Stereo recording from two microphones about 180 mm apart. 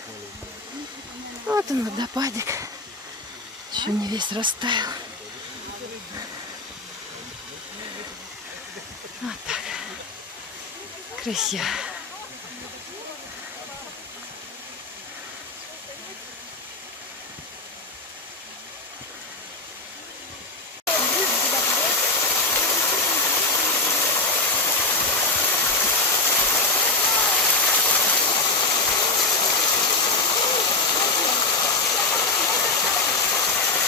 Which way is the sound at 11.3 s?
Centre (ahead or behind).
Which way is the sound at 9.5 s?
5° right (ahead or behind).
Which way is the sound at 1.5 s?
15° right (ahead or behind).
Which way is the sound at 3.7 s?
25° right (ahead or behind).